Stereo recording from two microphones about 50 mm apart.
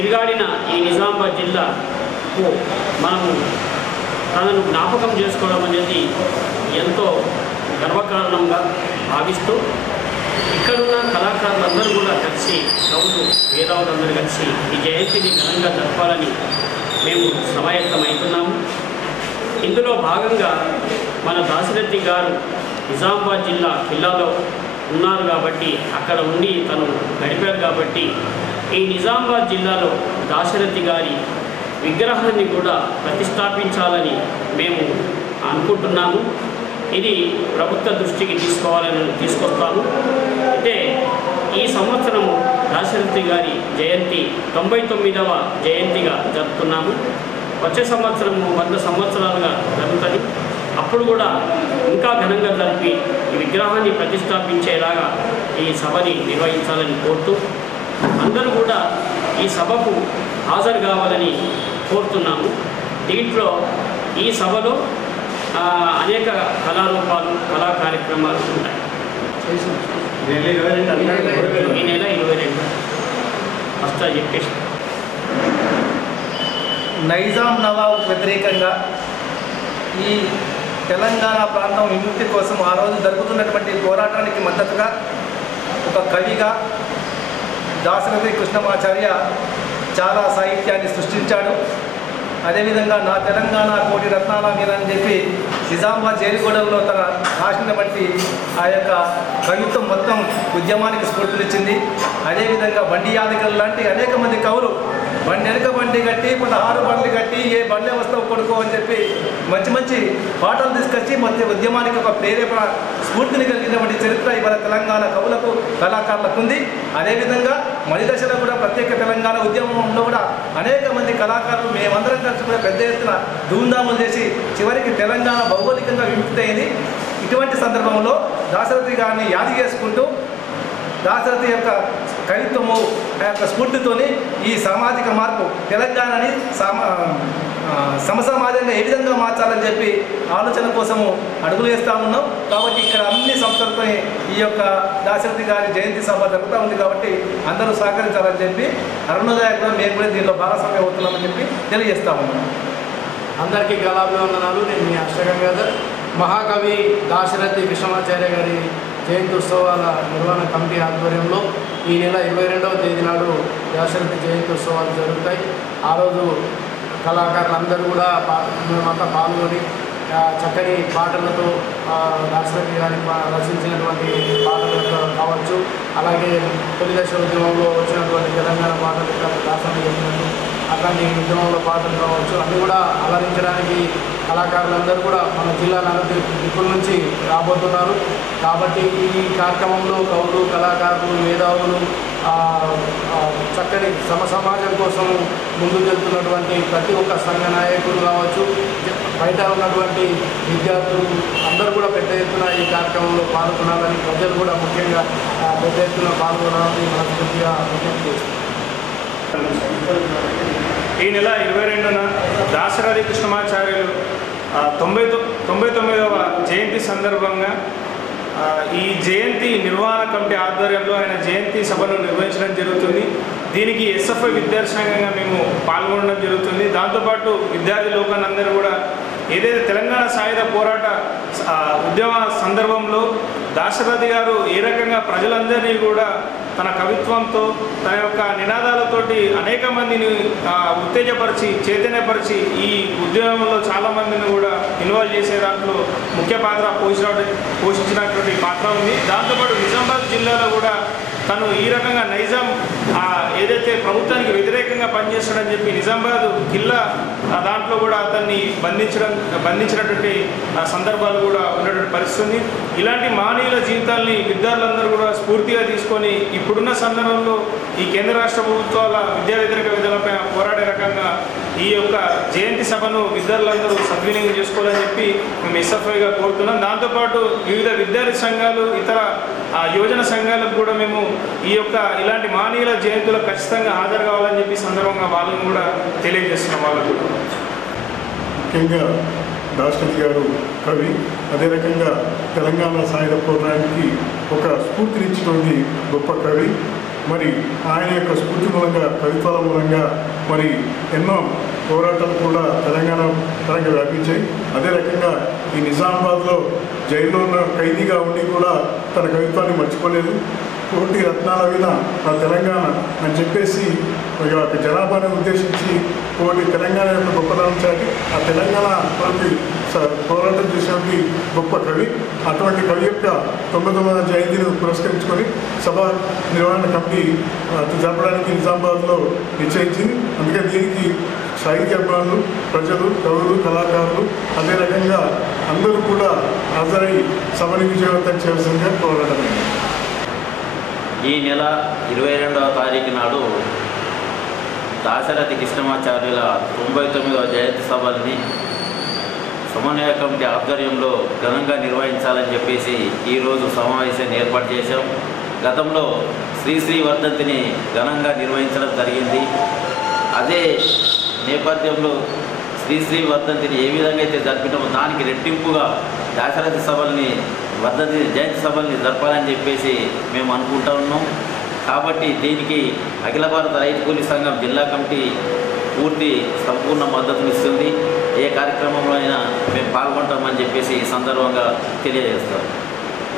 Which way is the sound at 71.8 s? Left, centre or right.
Left.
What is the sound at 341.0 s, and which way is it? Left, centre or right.
Speech, left.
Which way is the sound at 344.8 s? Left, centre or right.
Left.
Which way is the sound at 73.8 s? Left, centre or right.
Centre.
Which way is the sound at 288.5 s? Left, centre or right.
Centre.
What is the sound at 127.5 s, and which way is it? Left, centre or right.
A man's voice, centre.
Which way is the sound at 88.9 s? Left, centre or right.
Left.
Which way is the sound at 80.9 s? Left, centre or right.
Centre.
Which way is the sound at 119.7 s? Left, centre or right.
Centre.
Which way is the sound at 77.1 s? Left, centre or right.
Left.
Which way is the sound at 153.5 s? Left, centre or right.
Left.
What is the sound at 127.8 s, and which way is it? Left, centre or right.
A man's voice, left.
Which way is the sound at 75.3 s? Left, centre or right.
Left.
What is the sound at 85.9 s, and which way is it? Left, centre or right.
A man's voice, left.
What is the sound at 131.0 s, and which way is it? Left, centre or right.
A man's voice, centre.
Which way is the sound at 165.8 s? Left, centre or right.
Left.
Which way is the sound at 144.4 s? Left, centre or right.
Centre.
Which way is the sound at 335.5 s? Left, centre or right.
Centre.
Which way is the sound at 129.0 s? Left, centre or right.
Centre.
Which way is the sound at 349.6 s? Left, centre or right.
Left.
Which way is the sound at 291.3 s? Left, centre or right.
Left.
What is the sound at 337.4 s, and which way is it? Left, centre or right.
Speech, centre.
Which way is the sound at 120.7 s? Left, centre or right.
Centre.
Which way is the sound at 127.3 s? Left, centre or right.
Left.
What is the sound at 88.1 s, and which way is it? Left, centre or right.
A man's voice, centre.